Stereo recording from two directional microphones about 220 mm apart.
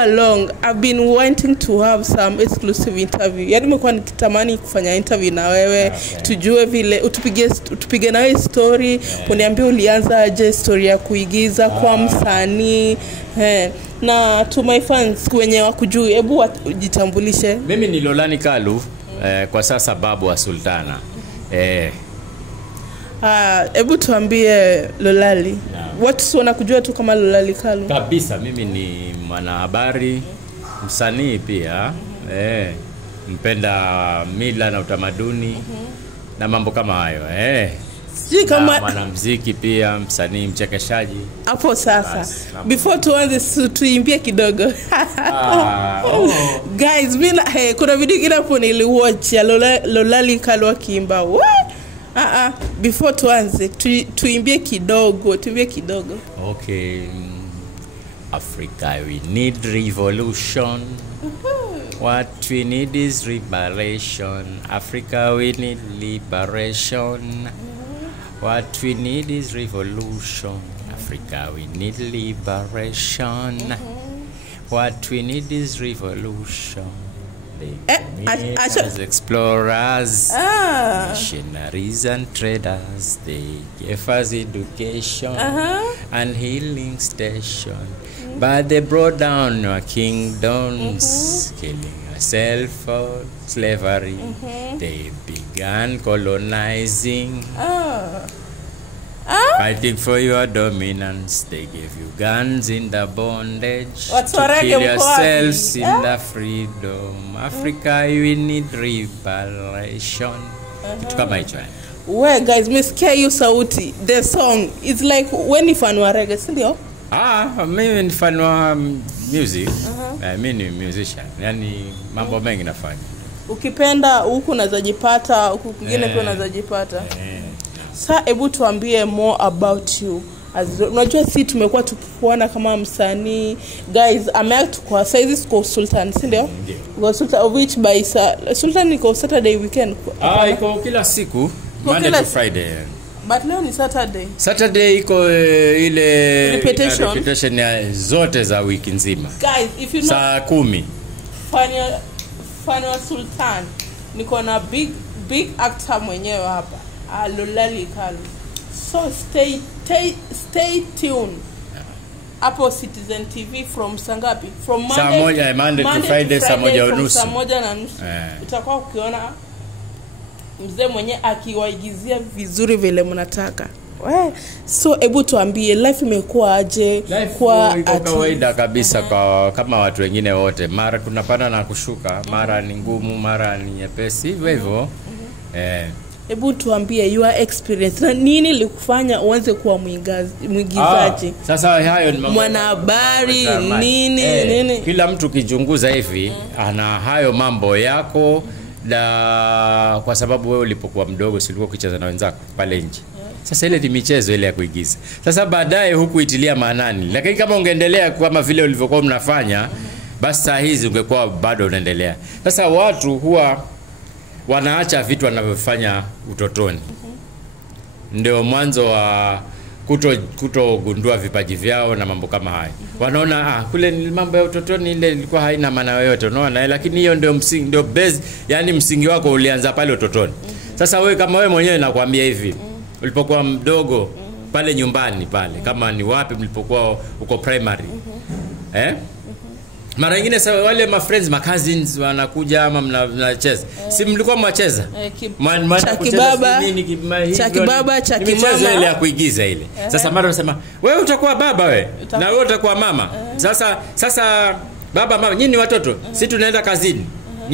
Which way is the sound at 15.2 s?
50° right (ahead or behind).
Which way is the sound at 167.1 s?
25° left (ahead or behind).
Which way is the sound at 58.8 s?
50° right (ahead or behind).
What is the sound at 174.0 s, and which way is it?
A woman's voice, centre (ahead or behind).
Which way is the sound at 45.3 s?
20° right (ahead or behind).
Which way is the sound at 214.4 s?
45° right (ahead or behind).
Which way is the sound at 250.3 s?
40° right (ahead or behind).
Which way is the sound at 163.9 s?
25° left (ahead or behind).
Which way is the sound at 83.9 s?
40° right (ahead or behind).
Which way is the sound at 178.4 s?
45° right (ahead or behind).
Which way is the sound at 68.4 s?
50° right (ahead or behind).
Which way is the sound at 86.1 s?
40° right (ahead or behind).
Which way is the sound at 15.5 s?
40° right (ahead or behind).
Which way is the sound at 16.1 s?
25° right (ahead or behind).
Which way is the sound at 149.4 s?
30° left (ahead or behind).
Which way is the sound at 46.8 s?
40° right (ahead or behind).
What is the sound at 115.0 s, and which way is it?
A man's voice, 25° right (ahead or behind).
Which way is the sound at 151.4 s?
25° left (ahead or behind).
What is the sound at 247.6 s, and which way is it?
A man's voice, 45° right (ahead or behind).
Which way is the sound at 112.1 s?
15° right (ahead or behind).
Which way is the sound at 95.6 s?
50° right (ahead or behind).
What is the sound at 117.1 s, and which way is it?
Speech, 45° right (ahead or behind).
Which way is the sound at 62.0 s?
50° right (ahead or behind).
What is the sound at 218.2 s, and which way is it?
Speech, 45° right (ahead or behind).